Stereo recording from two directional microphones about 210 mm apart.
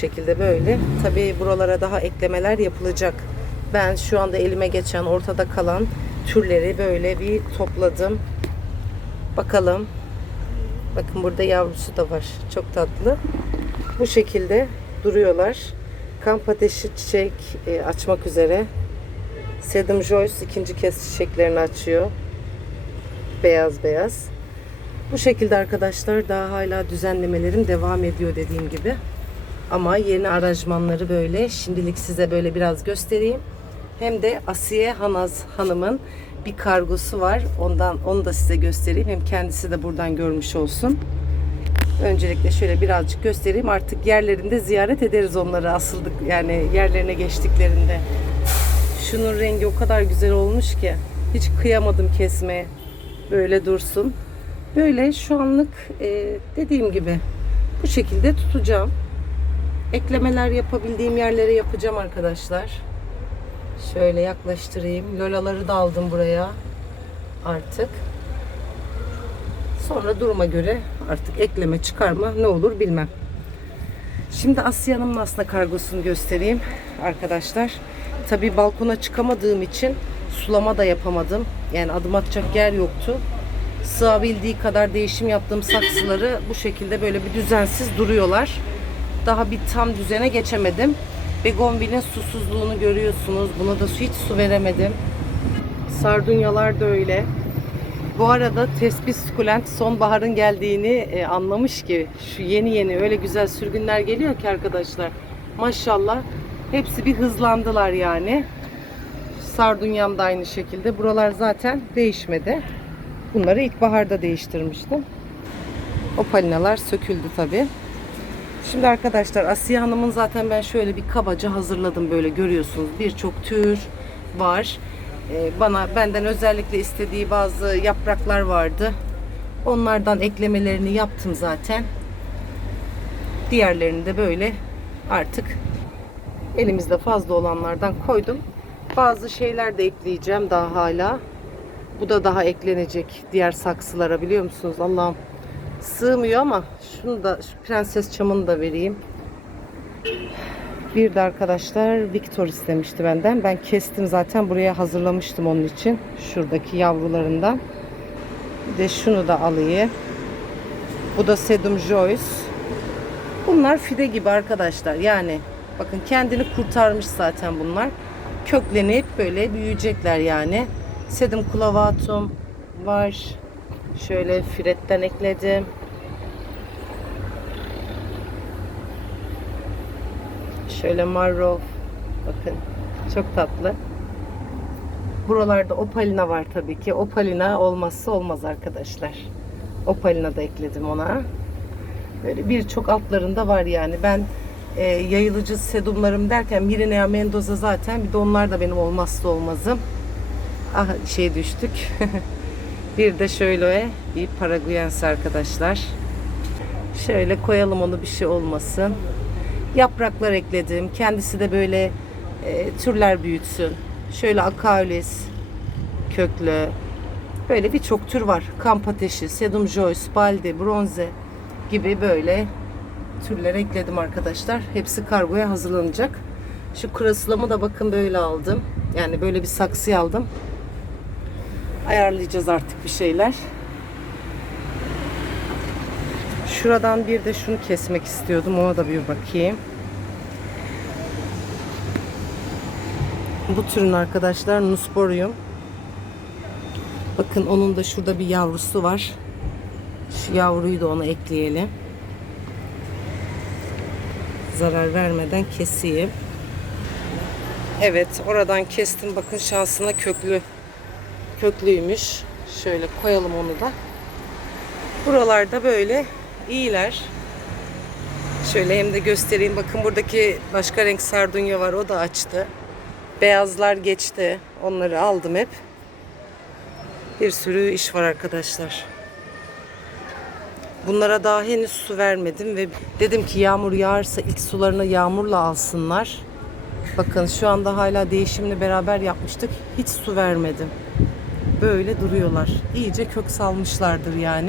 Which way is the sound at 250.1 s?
15° left (ahead or behind).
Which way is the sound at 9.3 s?
5° left (ahead or behind).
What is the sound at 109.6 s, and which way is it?
Speech, centre (ahead or behind).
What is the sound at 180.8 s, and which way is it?
Speech, centre (ahead or behind).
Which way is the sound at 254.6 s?
35° left (ahead or behind).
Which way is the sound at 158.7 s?
5° right (ahead or behind).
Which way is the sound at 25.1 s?
10° right (ahead or behind).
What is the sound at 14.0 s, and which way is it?
Speech, 5° right (ahead or behind).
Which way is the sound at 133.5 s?
5° left (ahead or behind).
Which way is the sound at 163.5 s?
10° right (ahead or behind).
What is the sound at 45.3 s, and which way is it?
Speech, centre (ahead or behind).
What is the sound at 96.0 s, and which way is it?
Speech, 5° left (ahead or behind).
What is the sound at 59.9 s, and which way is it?
Speech, centre (ahead or behind).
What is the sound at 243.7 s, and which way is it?
Speech, 10° left (ahead or behind).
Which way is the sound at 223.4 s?
5° left (ahead or behind).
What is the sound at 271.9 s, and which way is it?
Speech, centre (ahead or behind).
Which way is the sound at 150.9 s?
5° right (ahead or behind).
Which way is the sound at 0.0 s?
5° left (ahead or behind).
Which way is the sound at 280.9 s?
5° right (ahead or behind).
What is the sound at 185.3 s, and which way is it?
Speech, 5° left (ahead or behind).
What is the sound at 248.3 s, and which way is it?
Speech, 15° left (ahead or behind).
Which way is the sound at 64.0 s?
Centre (ahead or behind).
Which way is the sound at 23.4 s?
5° right (ahead or behind).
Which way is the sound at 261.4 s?
20° left (ahead or behind).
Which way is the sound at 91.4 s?
10° left (ahead or behind).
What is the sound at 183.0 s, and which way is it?
Speech, centre (ahead or behind).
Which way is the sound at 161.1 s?
Centre (ahead or behind).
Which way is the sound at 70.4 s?
5° right (ahead or behind).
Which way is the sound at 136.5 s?
Centre (ahead or behind).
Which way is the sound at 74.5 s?
10° right (ahead or behind).